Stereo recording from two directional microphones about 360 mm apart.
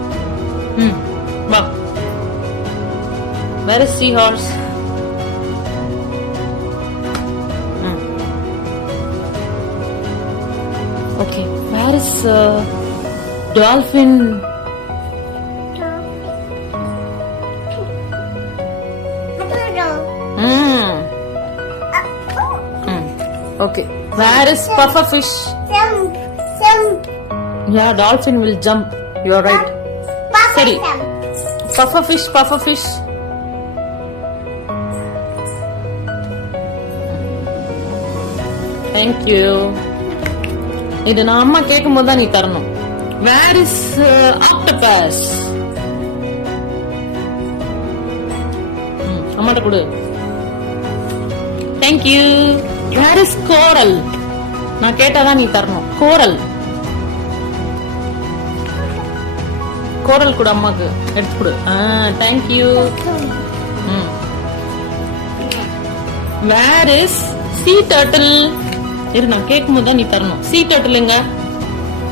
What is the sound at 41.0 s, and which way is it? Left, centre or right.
A woman's voice, centre.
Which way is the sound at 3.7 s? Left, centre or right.
Centre.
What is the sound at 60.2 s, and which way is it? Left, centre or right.
A woman's voice, centre.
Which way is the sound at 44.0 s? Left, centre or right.
Left.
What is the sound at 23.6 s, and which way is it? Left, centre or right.
A child's voice, centre.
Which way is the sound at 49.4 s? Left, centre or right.
Centre.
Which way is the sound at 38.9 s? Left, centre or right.
Centre.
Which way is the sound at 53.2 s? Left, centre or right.
Centre.